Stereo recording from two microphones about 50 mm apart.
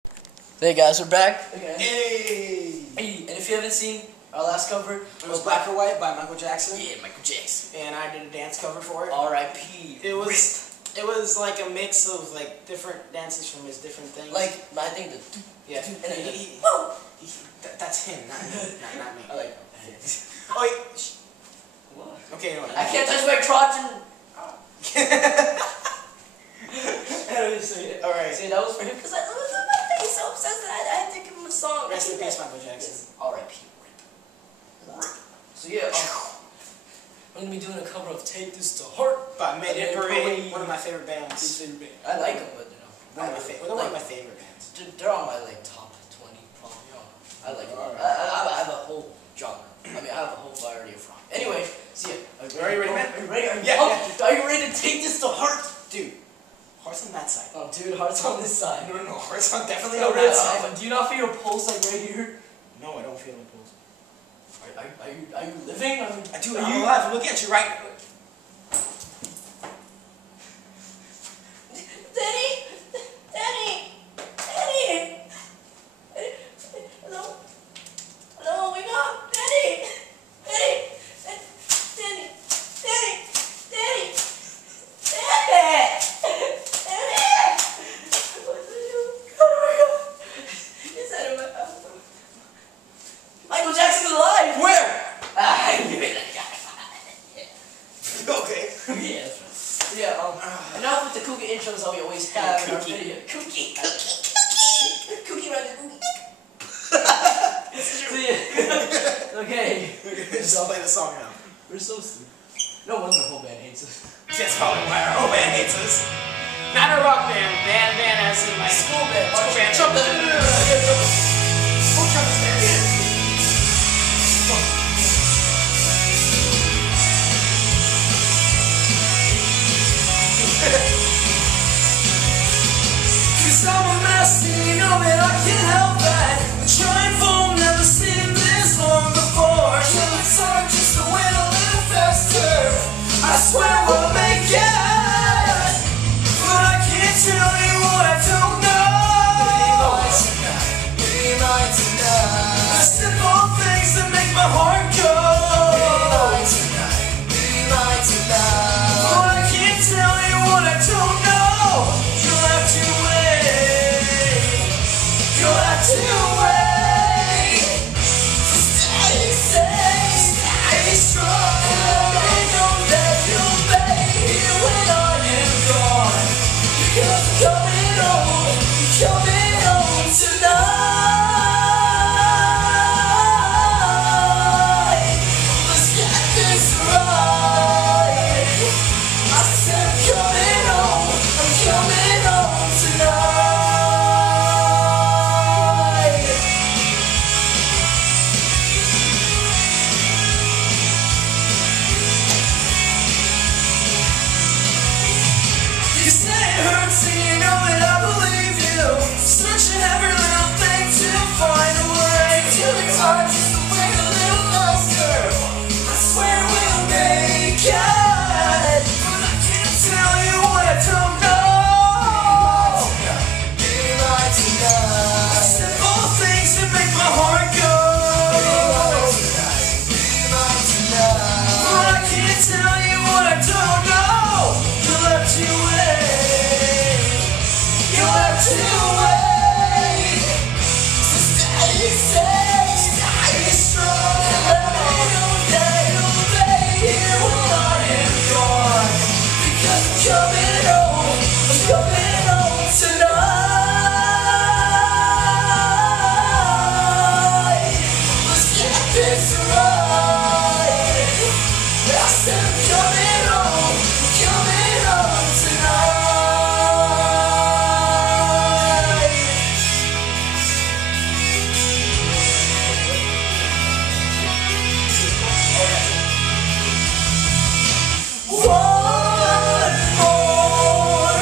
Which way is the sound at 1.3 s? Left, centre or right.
Centre.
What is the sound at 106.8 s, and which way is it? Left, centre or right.
Cough, centre.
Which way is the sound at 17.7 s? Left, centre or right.
Centre.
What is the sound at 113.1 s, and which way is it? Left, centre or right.
Speech, centre.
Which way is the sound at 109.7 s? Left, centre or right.
Centre.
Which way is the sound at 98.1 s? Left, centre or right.
Centre.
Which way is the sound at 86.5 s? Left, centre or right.
Centre.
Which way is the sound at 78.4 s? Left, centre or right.
Centre.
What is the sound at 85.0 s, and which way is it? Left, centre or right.
Slap, centre.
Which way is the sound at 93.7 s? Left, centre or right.
Centre.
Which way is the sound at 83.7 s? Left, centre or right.
Centre.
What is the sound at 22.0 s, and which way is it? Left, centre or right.
A man's voice, centre.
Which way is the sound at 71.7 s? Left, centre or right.
Centre.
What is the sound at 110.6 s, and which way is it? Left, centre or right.
Speech, centre.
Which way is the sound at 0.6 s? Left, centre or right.
Centre.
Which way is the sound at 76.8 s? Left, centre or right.
Centre.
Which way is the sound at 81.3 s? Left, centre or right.
Centre.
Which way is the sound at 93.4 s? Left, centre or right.
Centre.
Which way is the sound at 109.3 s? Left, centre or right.
Centre.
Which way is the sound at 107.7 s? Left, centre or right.
Centre.